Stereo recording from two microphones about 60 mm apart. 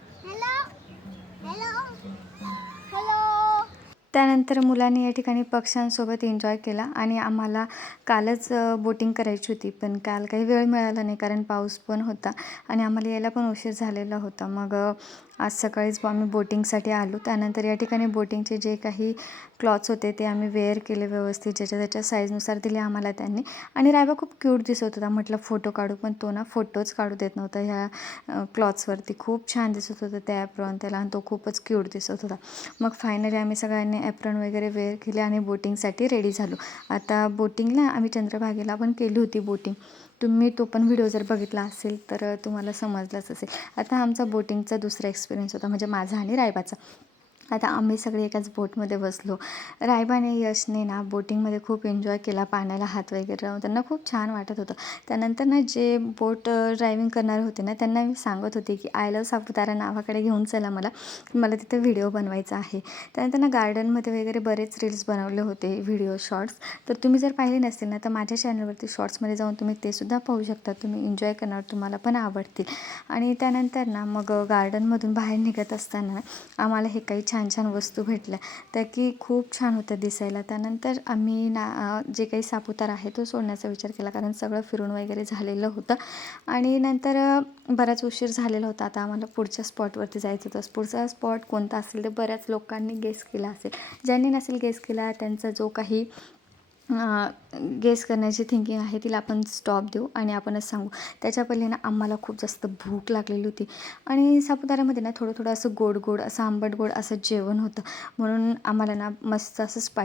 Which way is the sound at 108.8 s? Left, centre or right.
Left.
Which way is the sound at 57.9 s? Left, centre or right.
Left.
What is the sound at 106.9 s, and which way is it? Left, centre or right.
Speech, left.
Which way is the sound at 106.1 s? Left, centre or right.
Left.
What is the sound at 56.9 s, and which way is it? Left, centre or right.
A woman's voice, left.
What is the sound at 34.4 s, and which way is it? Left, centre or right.
A woman's voice, left.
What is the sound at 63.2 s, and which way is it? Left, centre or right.
A woman's voice, left.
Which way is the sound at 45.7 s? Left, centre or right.
Left.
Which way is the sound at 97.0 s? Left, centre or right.
Left.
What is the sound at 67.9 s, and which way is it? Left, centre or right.
A woman's voice, left.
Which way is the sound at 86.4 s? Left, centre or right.
Left.